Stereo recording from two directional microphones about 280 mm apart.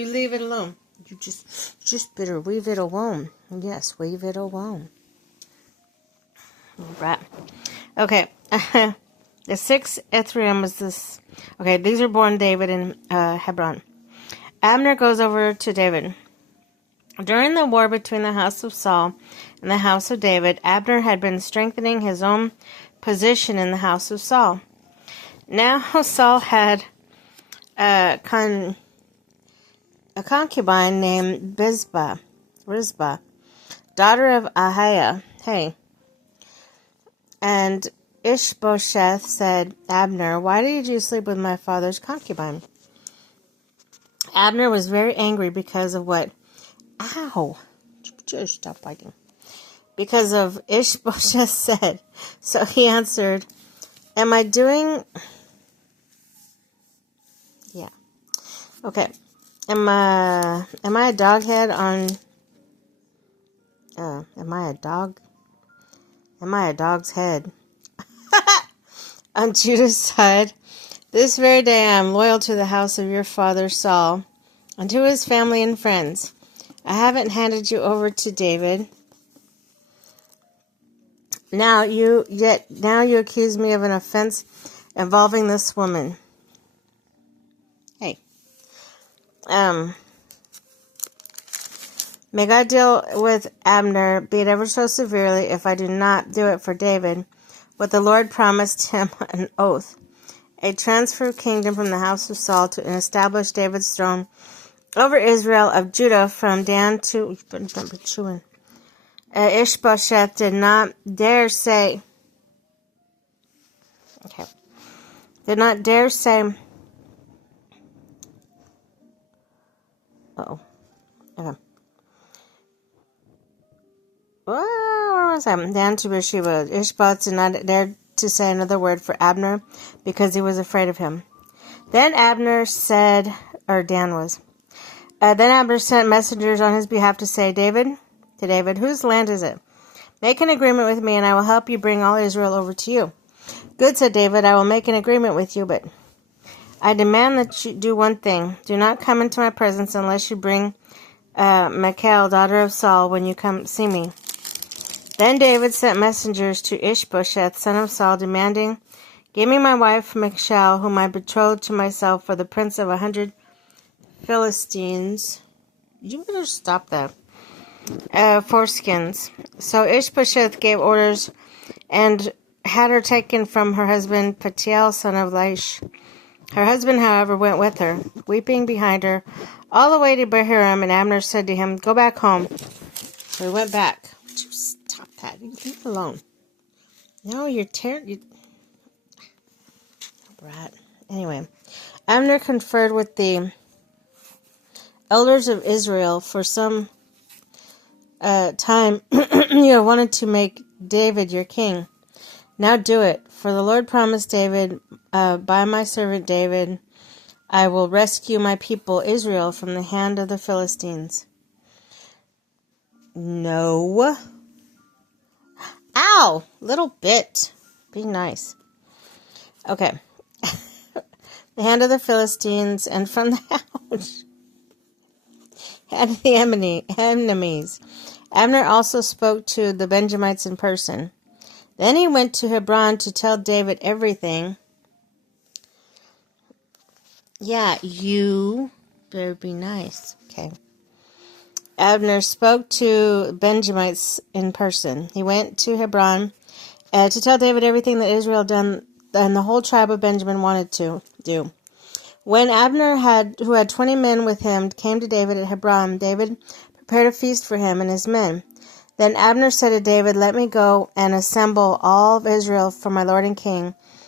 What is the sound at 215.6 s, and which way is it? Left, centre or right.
A woman's voice, centre.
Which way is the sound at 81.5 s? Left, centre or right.
Centre.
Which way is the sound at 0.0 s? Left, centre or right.
Centre.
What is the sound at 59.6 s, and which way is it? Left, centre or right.
Speech, centre.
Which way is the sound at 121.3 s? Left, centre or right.
Centre.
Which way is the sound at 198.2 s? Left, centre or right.
Centre.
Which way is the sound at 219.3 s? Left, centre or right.
Centre.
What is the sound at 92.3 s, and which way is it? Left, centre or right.
Speech, centre.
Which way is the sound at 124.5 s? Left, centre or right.
Centre.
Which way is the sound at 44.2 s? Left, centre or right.
Centre.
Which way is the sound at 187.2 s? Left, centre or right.
Centre.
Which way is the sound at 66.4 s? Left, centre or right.
Centre.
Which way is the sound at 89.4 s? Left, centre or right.
Centre.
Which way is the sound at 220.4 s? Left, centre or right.
Centre.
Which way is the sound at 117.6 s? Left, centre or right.
Centre.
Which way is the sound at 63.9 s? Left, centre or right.
Centre.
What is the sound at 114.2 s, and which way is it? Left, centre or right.
Speech, centre.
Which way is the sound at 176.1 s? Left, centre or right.
Centre.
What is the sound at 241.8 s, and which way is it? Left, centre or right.
Speech, centre.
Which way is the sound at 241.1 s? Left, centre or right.
Centre.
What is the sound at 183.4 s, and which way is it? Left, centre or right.
Whispering, centre.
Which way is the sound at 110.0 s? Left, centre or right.
Centre.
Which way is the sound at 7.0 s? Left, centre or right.
Centre.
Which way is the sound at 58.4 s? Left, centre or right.
Centre.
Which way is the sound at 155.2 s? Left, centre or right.
Centre.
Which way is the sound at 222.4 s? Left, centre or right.
Centre.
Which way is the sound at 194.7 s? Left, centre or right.
Centre.